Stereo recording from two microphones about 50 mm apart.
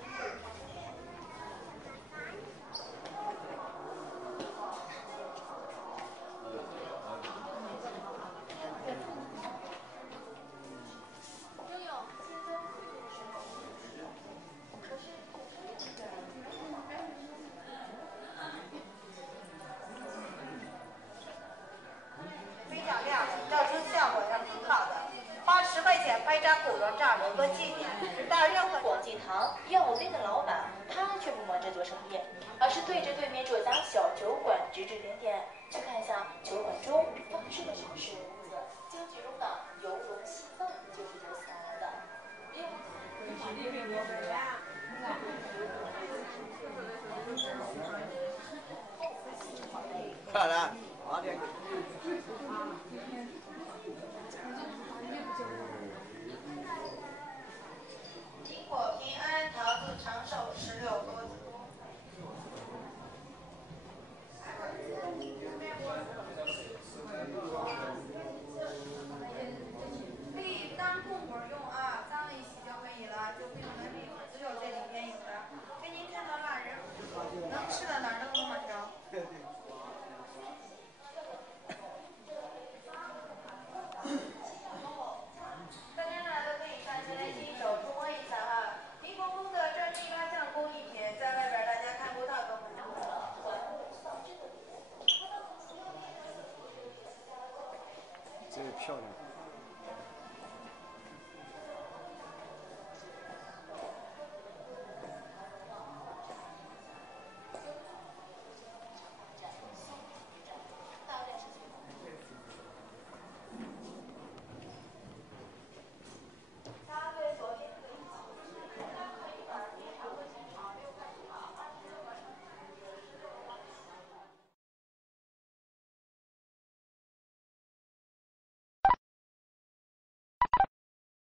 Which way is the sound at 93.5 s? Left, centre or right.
Left.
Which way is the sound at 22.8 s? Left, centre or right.
Right.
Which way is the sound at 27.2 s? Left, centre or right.
Right.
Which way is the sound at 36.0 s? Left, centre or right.
Right.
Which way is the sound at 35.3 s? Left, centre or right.
Right.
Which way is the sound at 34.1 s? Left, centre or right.
Centre.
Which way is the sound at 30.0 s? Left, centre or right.
Centre.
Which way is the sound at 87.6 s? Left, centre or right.
Left.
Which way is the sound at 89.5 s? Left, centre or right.
Left.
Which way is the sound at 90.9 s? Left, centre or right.
Left.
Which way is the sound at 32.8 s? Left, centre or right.
Centre.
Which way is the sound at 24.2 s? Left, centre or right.
Right.